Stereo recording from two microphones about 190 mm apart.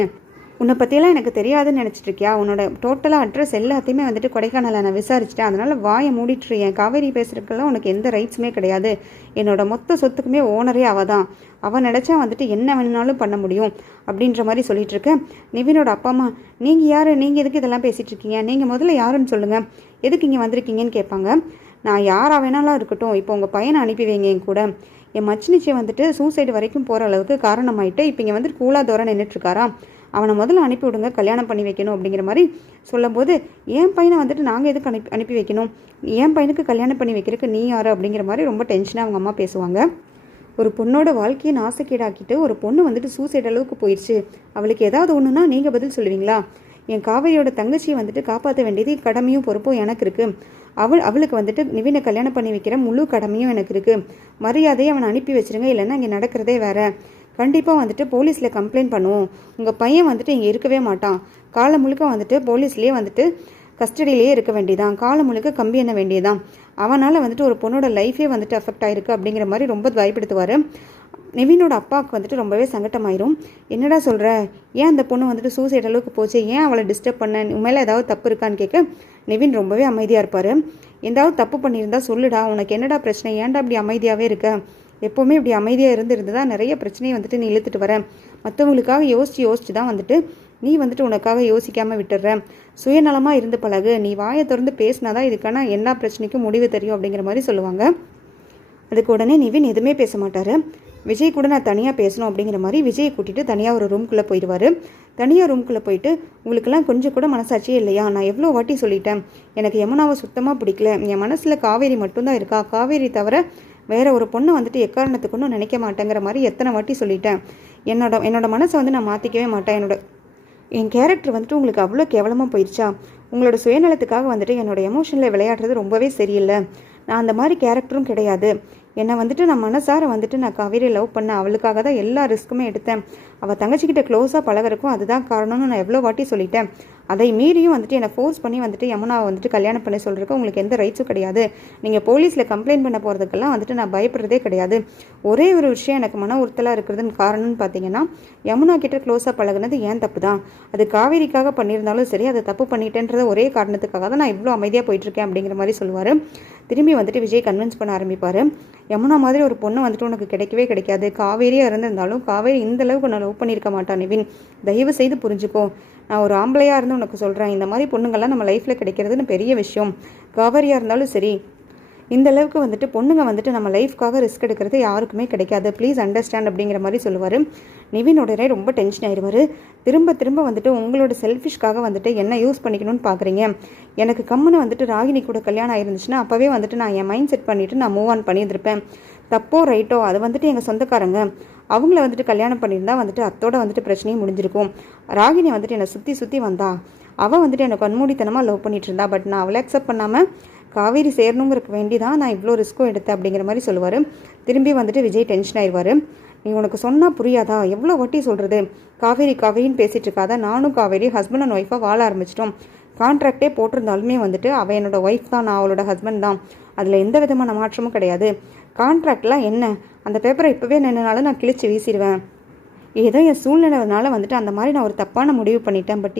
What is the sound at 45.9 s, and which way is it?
A woman's voice, 15° right (ahead or behind).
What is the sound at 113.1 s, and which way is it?
A woman's voice, 15° right (ahead or behind).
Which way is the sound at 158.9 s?
15° right (ahead or behind).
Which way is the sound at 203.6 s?
15° right (ahead or behind).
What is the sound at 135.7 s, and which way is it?
A woman's voice, 10° right (ahead or behind).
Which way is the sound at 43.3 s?
10° right (ahead or behind).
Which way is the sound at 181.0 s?
10° right (ahead or behind).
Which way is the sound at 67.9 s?
15° right (ahead or behind).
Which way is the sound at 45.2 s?
15° right (ahead or behind).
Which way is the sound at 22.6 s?
10° right (ahead or behind).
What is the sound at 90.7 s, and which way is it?
A woman's voice, 15° right (ahead or behind).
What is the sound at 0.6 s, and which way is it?
Speech, 10° right (ahead or behind).